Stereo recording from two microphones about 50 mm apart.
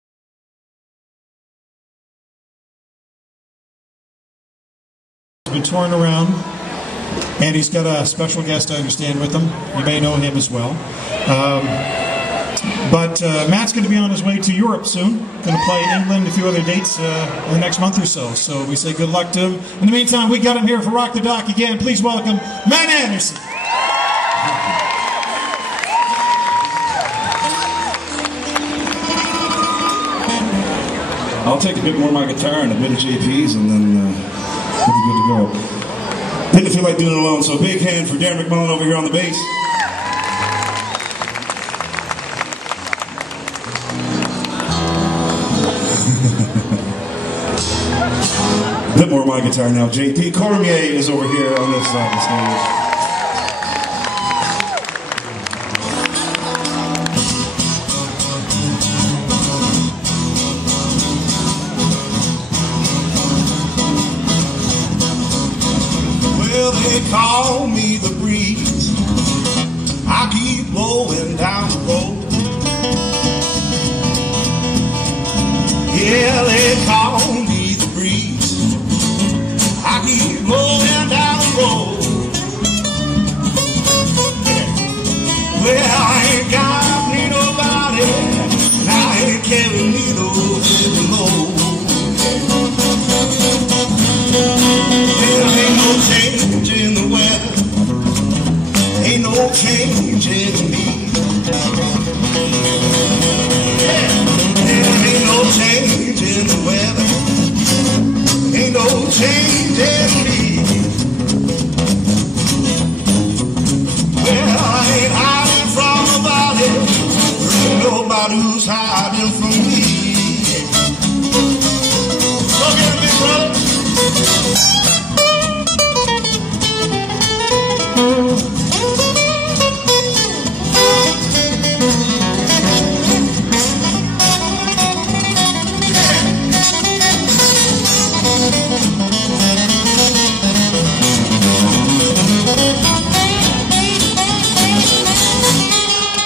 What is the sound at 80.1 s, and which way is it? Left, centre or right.
Music, left.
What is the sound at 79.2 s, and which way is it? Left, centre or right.
Music, centre.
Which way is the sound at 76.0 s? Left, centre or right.
Left.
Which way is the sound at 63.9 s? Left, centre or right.
Right.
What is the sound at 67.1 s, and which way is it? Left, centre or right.
Music, left.